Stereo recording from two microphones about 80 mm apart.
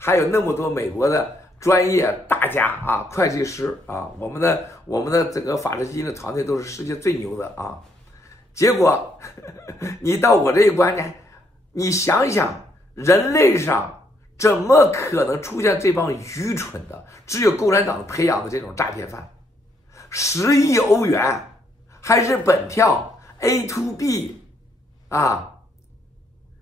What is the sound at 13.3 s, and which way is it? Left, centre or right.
A man's voice, left.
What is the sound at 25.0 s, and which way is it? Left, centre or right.
Sigh, left.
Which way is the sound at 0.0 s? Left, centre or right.
Left.